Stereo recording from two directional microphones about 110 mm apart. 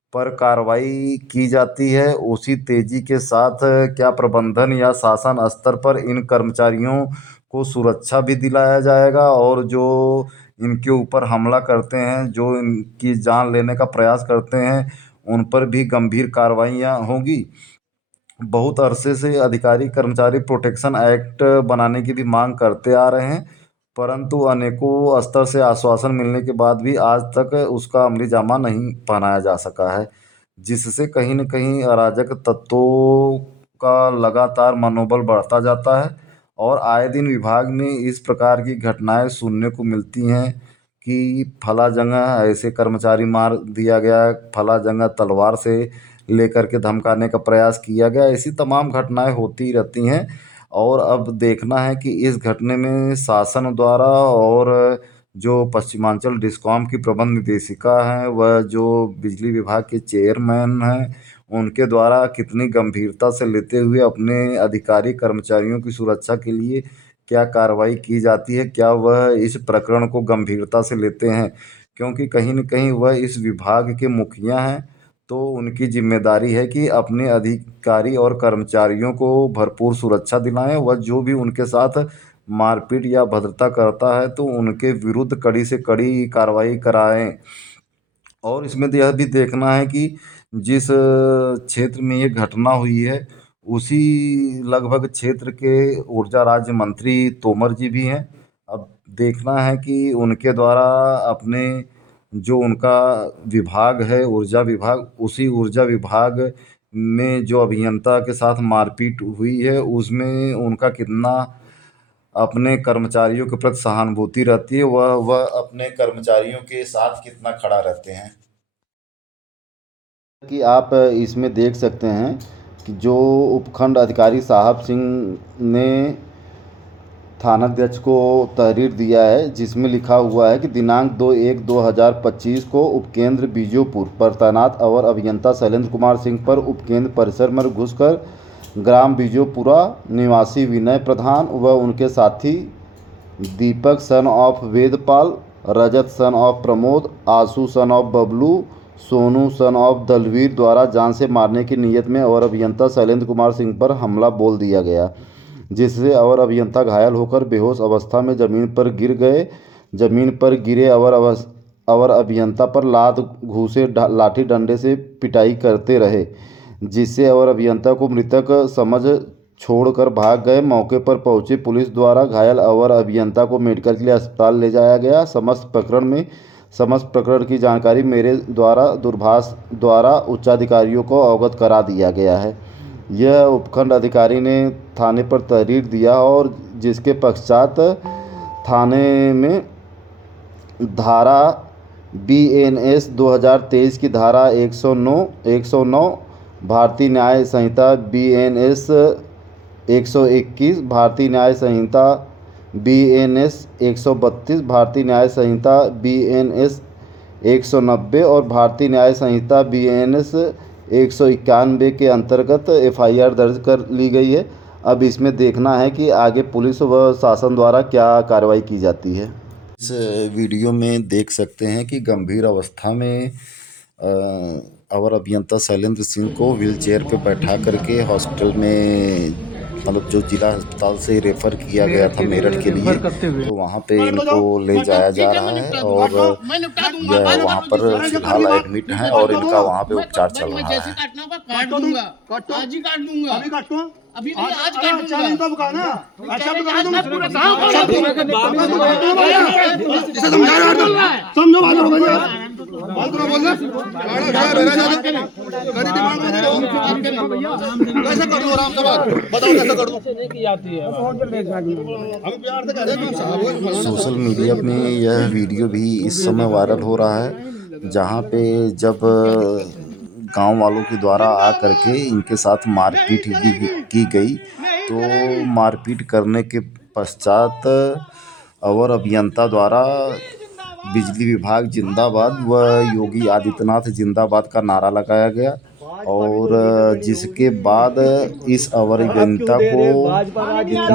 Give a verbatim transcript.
पर कार्रवाई की जाती है, उसी तेजी के साथ क्या प्रबंधन या शासन स्तर पर इन कर्मचारियों को सुरक्षा भी दिलाया जाएगा? और जो इनके ऊपर हमला करते हैं, जो इनकी जान लेने का प्रयास करते हैं, उन पर भी गंभीर कार्रवाइयाँ होंगी। बहुत अरसे से अधिकारी कर्मचारी प्रोटेक्शन एक्ट बनाने की भी मांग करते आ रहे हैं, परंतु अनेकों स्तर से आश्वासन मिलने के बाद भी आज तक उसका अमली जामा नहीं पहनाया जा सका है, जिससे कहीं न कहीं अराजक तत्वों का लगातार मनोबल बढ़ता जाता है। और आए दिन विभाग में इस प्रकार की घटनाएं सुनने को मिलती हैं कि फला जगह ऐसे कर्मचारी मार दिया गया, फला जगह तलवार से लेकर के धमकाने का प्रयास किया गया। ऐसी तमाम घटनाएं होती रहती हैं और अब देखना है कि इस घटने में शासन द्वारा और जो पश्चिमांचल डिस्कॉम की प्रबंध निदेशिका हैं, वह जो बिजली विभाग के चेयरमैन हैं, उनके द्वारा कितनी गंभीरता से लेते हुए अपने अधिकारी कर्मचारियों की सुरक्षा के लिए क्या कार्रवाई की जाती है, क्या वह इस प्रकरण को गंभीरता से लेते हैं, क्योंकि कहीं न कहीं वह इस विभाग के मुखिया हैं, तो उनकी जिम्मेदारी है कि अपने अधिकारी और कर्मचारियों को भरपूर सुरक्षा दिलाएं। वह जो भी उनके साथ मारपीट या अभद्रता करता है तो उनके विरुद्ध कड़ी से कड़ी कार्रवाई कराएं। और इसमें यह भी देखना है कि जिस क्षेत्र में ये घटना हुई है, उसी लगभग क्षेत्र के ऊर्जा राज्य मंत्री तोमर जी भी हैं। अब देखना है कि उनके द्वारा अपने जो उनका विभाग है ऊर्जा विभाग, उसी ऊर्जा विभाग में जो अभियंता के साथ मारपीट हुई है, उसमें उनका कितना अपने कर्मचारियों के प्रति सहानुभूति रहती है, वह वह अपने कर्मचारियों के साथ कितना खड़ा रहते हैं। कि आप इसमें देख सकते हैं कि जो उपखंड अधिकारी साहब सिंह ने थानाध्यक्ष को तहरीर दिया है, जिसमें लिखा हुआ है कि दिनांक दो एक दो हज़ार पच्चीस को उपकेंद्र बीजोपुर पर तैनात अवर अभियंता शैलेंद्र कुमार सिंह पर उपकेंद्र परिसर में घुसकर ग्राम बीजोपुरा निवासी विनय प्रधान व उनके साथी दीपक son of Vedpal, Rajat son of Pramod, Ashu son of Bablu, Sonu son of Dalvir द्वारा जान से मारने की नीयत में अवर अभियंता शैलेंद्र कुमार सिंह पर हमला बोल दिया गया, जिससे अवर अभियंता घायल होकर बेहोश अवस्था में ज़मीन पर गिर गए। ज़मीन पर गिरे अवर अवर अभियंता पर लात घूसे लाठी डंडे से पिटाई करते रहे, जिससे अवर अभियंता को मृतक समझ छोड़कर भाग गए। मौके पर पहुंची पुलिस द्वारा घायल अवर अभियंता को मेडिकल के लिए अस्पताल ले जाया गया। समस्त प्रकरण में समस्त प्रकरण की जानकारी मेरे द्वारा दूरभाष द्वारा उच्चाधिकारियों को अवगत करा दिया गया है। यह उपखंड अधिकारी ने थाने पर तहरीर दिया और जिसके पश्चात थाने में धारा बी एन एस दो हज़ार तेईस की धारा एक सौ नौ एक सौ नौ भारतीय न्याय संहिता बी एन एस एक सौ इक्कीस भारतीय न्याय संहिता बी एन एस एक सौ बत्तीस भारतीय न्याय संहिता बी एन एस एक सौ नब्बे और भारतीय न्याय संहिता बी एन एस एक सौ इक्यानवे के अंतर्गत एफ आई आर दर्ज कर ली गई है। अब इसमें देखना है कि आगे पुलिस व शासन द्वारा क्या कार्रवाई की जाती है। इस वीडियो में देख सकते हैं कि गंभीर अवस्था में अवर अभियंता शैलेंद्र सिंह को व्हील चेयर पर बैठा करके हॉस्पिटल में मतलब जो जिला अस्पताल से रेफ़र किया गया था मेरठ के लिए, तो वहाँ पे इनको ले जाया जा रहा है और यह वहाँ पर फिलहाल एडमिट हैं और इनका वहाँ पे उपचार चल रहा है। काट दूंगा, आज ही काट दूंगा, अभी काट दूंगा, अभी नहीं आज काट दूंगा। अच्छा तो बता ना, अच्छा तो बता दूंगा, पूरा काम इसे समझा रहा है, समझो बात हो गई, बात करो बोल रहा है रहना जाता गरीब दिमाग में दे रहो, कैसे कर दूं आराम से बात बताओ, कैसे कर दूं नहीं की जाती है, हम प्यार से कह रहे हैं साहब। सोशल मीडिया में यह वीडियो भी इस समय वायरल हो रहा है, जहाँ पे जब गांव वालों के द्वारा आ करके इनके साथ मारपीट की गई, तो मारपीट करने के पश्चात अवर अभियंता द्वारा बिजली विभाग जिंदाबाद व योगी आदित्यनाथ जिंदाबाद का नारा लगाया गया और जिसके बाद इस अवर अभियंता को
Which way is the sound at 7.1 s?
35° left (ahead or behind).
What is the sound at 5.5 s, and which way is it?
Speech, 35° left (ahead or behind).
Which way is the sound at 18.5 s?
30° left (ahead or behind).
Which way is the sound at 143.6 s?
35° right (ahead or behind).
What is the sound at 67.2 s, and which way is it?
Speech, 30° left (ahead or behind).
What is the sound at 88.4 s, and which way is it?
Speech, 30° left (ahead or behind).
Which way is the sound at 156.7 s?
30° right (ahead or behind).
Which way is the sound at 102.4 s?
25° left (ahead or behind).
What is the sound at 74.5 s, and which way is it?
Speech, 30° left (ahead or behind).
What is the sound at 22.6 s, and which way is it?
Speech, 30° left (ahead or behind).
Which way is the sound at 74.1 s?
20° left (ahead or behind).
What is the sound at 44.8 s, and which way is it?
Speech, 35° left (ahead or behind).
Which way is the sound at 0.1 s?
30° left (ahead or behind).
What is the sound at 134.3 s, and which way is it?
A man's voice, 30° right (ahead or behind).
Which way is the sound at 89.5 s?
30° left (ahead or behind).